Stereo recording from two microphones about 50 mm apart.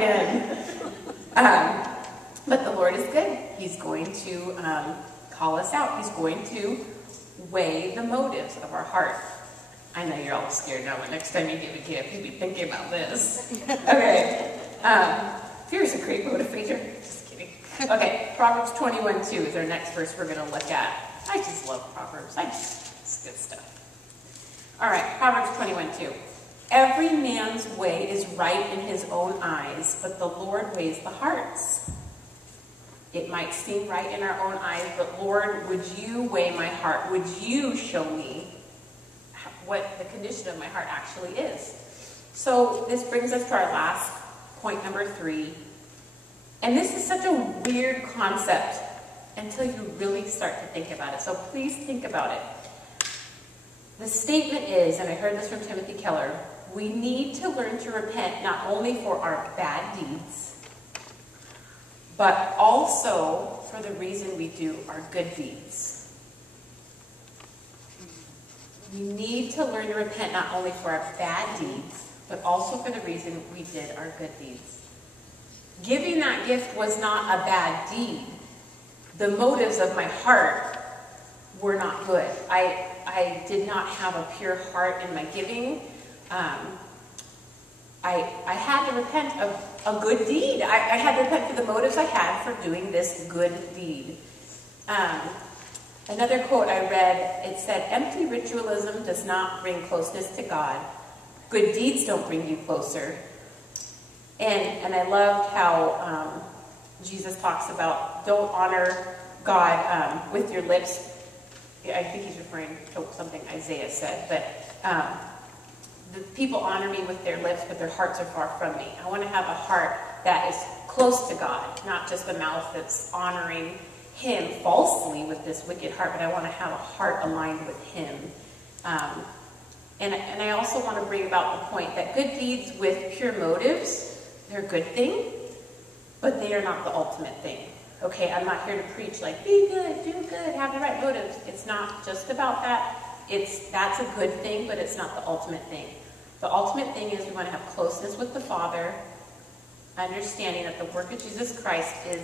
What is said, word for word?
And, um, but the Lord is good. He's going to um, call us out. He's going to weigh the motives of our heart. I know you're all scared now, but next time you give a gift, you'll be thinking about this. Okay. Um, here's a great motivator. Just kidding. Okay, Proverbs twenty-one two is our next verse we're going to look at. I just love Proverbs. I just, it's good stuff. All right, Proverbs twenty-one two. Every man's way is right in his own eyes, but the Lord weighs the hearts. It might seem right in our own eyes, but Lord, would you weigh my heart? Would you show me what the condition of my heart actually is? So this brings us to our last point, number three. And this is such a weird concept until you really start to think about it. So please think about it. The statement is, and I heard this from Timothy Keller, we need to learn to repent not only for our bad deeds, but also for the reason we do our good deeds. We need to learn to repent not only for our bad deeds, but also for the reason we did our good deeds. Giving that gift was not a bad deed. The motives of my heart were not good. I, I did not have a pure heart in my giving. Um, I, I had to repent of a good deed. I, I had to repent for the motives I had for doing this good deed. Um, another quote I read, it said, empty ritualism does not bring closeness to God. Good deeds don't bring you closer. And, and I loved how um, Jesus talks about don't honor God um, with your lips. I think he's referring to something Isaiah said, but um, the people honor me with their lips, but their hearts are far from me. I want to have a heart that is close to God, not just a mouth that's honoring him falsely with this wicked heart, but I want to have a heart aligned with him. Um, and, and I also want to bring about the point that good deeds with pure motives, they're a good thing, but they are not the ultimate thing. Okay, I'm not here to preach like, be good, do good, have the right motives. It's not just about that. It's, that's a good thing, but it's not the ultimate thing. The ultimate thing is we want to have closeness with the Father, understanding that the work of Jesus Christ is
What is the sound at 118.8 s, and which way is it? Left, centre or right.
A woman's voice, right.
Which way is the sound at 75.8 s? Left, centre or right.
Right.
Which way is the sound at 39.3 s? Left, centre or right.
Right.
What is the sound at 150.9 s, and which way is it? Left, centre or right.
A woman's voice, right.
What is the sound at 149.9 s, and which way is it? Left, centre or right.
A woman's voice, right.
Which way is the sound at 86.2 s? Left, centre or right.
Right.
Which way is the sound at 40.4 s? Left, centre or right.
Right.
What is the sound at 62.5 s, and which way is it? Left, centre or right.
A woman's voice, right.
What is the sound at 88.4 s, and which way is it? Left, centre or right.
A woman's voice, right.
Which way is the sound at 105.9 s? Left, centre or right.
Right.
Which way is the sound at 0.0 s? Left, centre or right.
Right.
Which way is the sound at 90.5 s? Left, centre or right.
Right.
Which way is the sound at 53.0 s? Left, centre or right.
Left.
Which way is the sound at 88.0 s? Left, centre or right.
Right.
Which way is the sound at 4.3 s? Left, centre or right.
Right.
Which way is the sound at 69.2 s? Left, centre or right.
Right.